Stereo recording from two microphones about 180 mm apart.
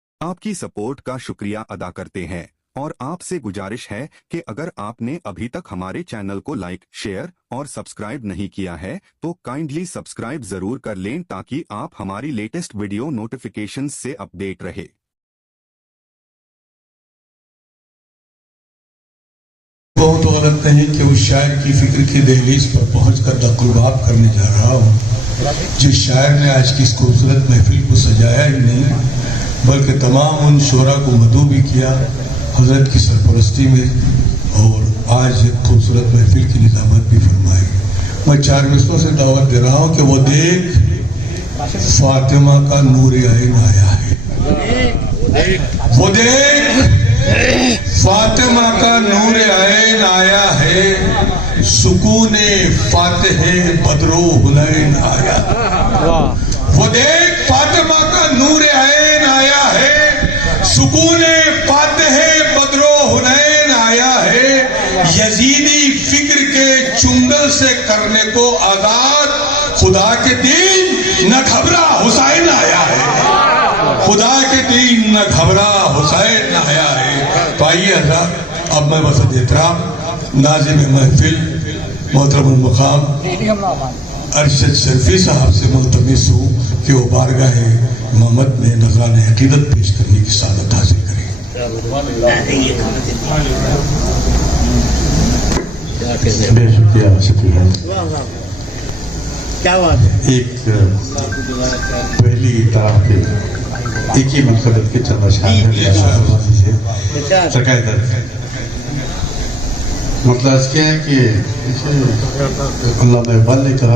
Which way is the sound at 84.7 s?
50° right (ahead or behind).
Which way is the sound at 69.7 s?
55° right (ahead or behind).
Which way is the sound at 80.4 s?
50° right (ahead or behind).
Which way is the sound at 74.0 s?
50° right (ahead or behind).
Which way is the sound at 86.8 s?
50° right (ahead or behind).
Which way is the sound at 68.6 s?
55° right (ahead or behind).